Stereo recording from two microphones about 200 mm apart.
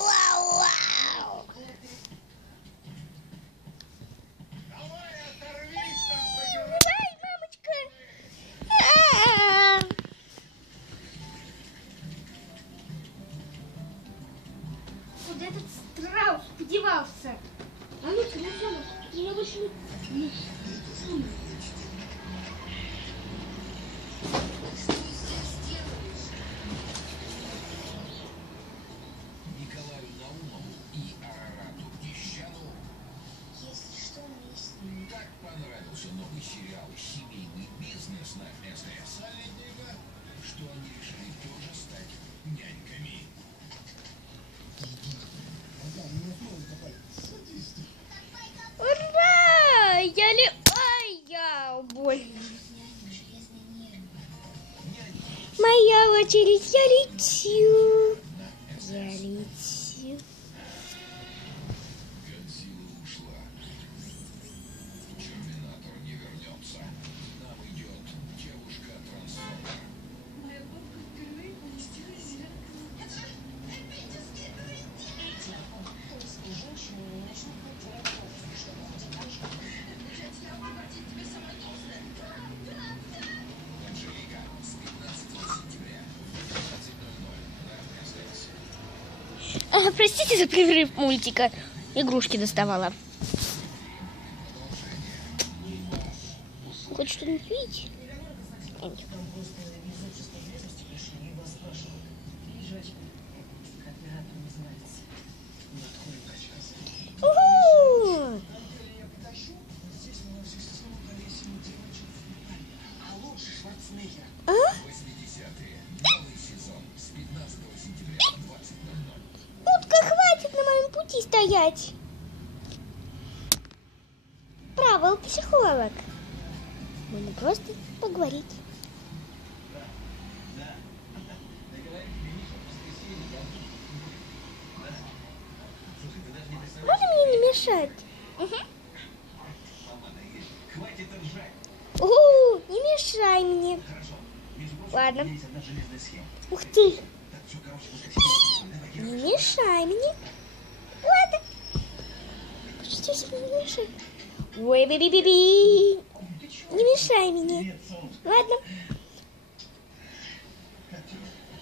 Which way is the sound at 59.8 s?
40° left (ahead or behind).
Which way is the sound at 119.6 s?
40° left (ahead or behind).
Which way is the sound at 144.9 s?
40° left (ahead or behind).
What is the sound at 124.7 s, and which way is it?
A child's voice, 40° left (ahead or behind).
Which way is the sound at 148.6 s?
45° left (ahead or behind).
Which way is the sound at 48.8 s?
45° left (ahead or behind).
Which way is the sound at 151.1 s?
45° left (ahead or behind).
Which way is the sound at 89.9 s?
Centre (ahead or behind).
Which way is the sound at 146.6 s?
15° left (ahead or behind).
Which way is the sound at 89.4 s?
25° left (ahead or behind).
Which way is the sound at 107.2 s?
45° left (ahead or behind).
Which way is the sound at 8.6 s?
40° left (ahead or behind).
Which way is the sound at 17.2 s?
60° right (ahead or behind).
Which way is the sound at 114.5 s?
40° left (ahead or behind).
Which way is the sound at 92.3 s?
Centre (ahead or behind).